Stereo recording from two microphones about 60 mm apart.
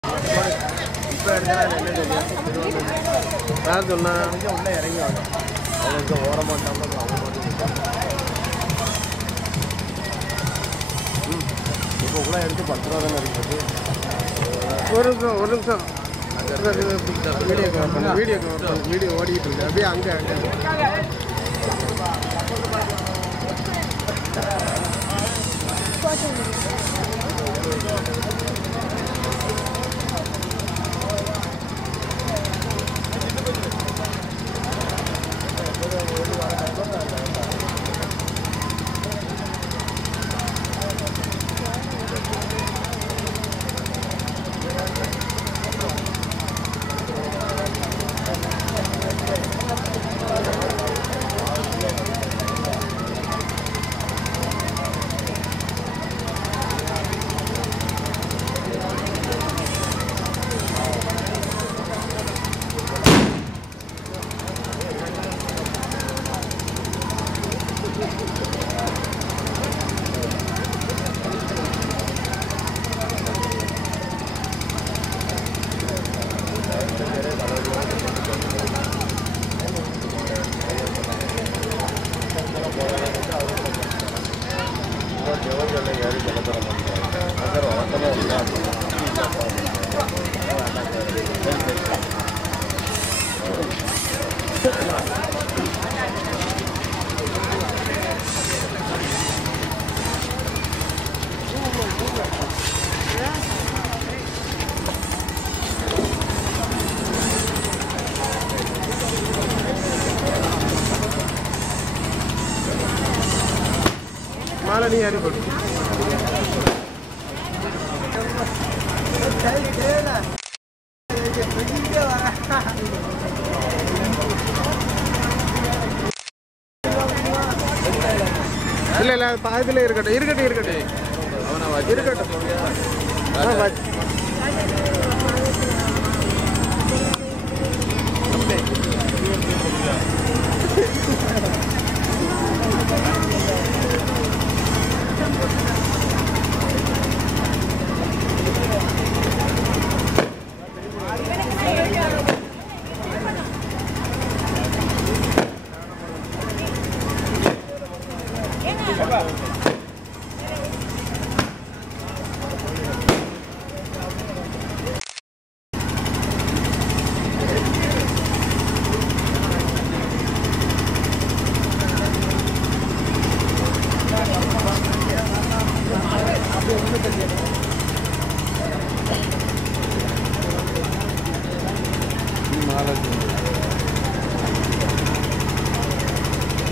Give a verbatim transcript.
யார் சொன்னா உள்ளே இறங்கி வாங்க அவங்க ஓர மாட்டாங்க அவங்க ம் இப்போ கூட எடுத்து பத்து ரூபா தானே இருக்குது ஒரு நிமிஷம் ஒரு நிமிஷம் video cover video cover video ஓடிக்கிட்டு இருக்கு அப்படியே அங்கே அங்கே माला नहीं आ रही फोटो இல்ல இல்ல பாதியில இருக்கட்டும் இருக்கட்டும் இருக்கட்டும் அவனா வச்சு இருக்கட்டும் माला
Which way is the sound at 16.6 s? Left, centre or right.
Centre.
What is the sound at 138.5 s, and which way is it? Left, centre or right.
Vehicle, centre.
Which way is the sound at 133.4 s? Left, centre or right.
Right.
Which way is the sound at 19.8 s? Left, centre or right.
Right.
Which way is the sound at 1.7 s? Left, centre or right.
Right.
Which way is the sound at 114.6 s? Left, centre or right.
Right.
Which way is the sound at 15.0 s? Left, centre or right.
Centre.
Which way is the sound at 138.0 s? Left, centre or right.
Left.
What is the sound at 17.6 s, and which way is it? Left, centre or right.
Speech, right.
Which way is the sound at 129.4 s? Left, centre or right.
Right.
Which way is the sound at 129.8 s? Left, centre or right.
Centre.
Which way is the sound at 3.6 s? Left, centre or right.
Centre.